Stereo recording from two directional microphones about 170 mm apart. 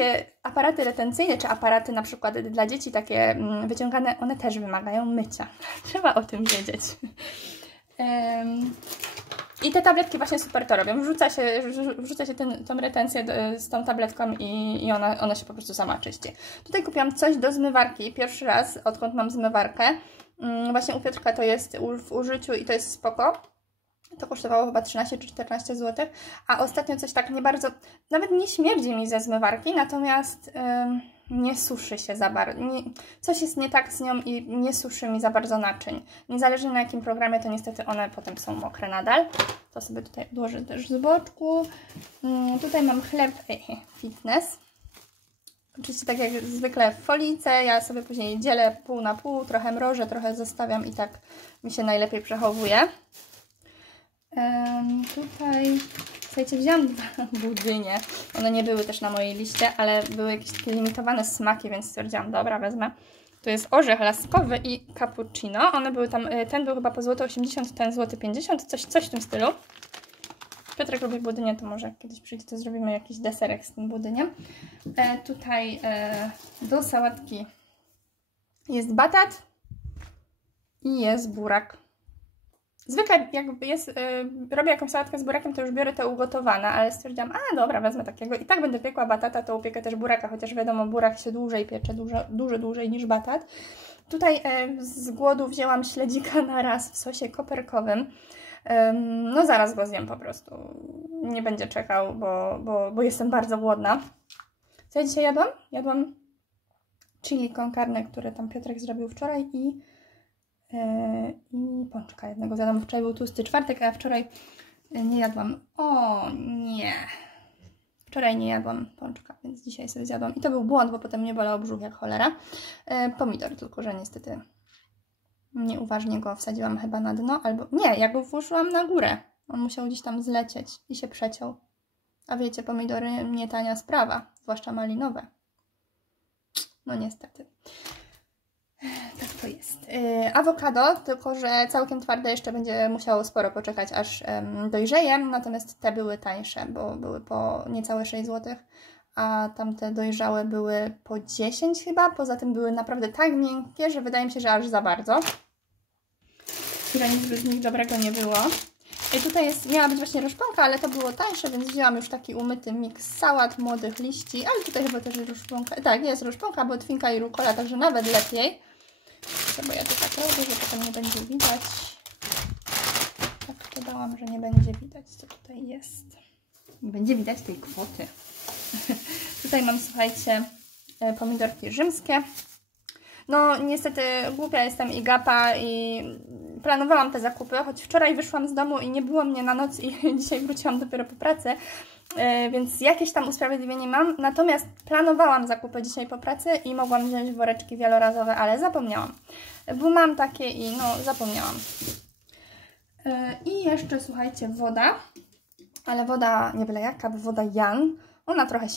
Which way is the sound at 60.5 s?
50° left (ahead or behind).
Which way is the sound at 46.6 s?
15° left (ahead or behind).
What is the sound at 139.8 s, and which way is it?
Speech, 40° left (ahead or behind).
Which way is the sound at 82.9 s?
20° left (ahead or behind).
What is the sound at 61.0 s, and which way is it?
A woman's voice, 20° left (ahead or behind).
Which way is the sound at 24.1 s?
15° left (ahead or behind).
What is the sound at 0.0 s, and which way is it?
A woman's voice, 20° left (ahead or behind).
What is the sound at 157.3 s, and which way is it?
Speech, 65° left (ahead or behind).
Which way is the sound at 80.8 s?
20° left (ahead or behind).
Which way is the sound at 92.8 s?
30° left (ahead or behind).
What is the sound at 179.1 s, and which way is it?
Speech, 45° left (ahead or behind).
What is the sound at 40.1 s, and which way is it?
Speech, 35° left (ahead or behind).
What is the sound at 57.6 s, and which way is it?
Speech, 20° left (ahead or behind).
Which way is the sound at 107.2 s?
25° left (ahead or behind).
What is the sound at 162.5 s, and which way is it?
Speech, 25° left (ahead or behind).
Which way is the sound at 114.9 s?
75° left (ahead or behind).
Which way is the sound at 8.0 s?
60° left (ahead or behind).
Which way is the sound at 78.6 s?
15° left (ahead or behind).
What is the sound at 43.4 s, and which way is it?
Speech, 25° left (ahead or behind).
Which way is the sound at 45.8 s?
15° left (ahead or behind).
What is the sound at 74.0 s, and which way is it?
A woman's voice, 50° left (ahead or behind).